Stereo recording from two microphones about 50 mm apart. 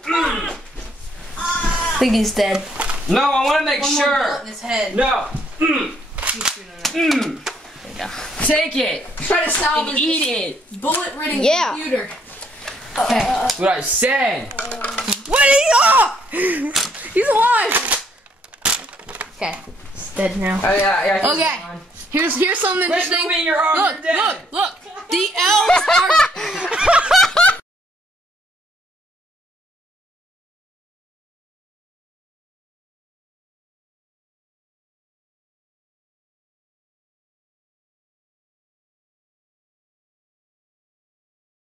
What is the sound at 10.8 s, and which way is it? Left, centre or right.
Speech, left.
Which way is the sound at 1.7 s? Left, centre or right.
Centre.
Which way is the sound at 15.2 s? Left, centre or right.
Right.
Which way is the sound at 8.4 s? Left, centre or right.
Left.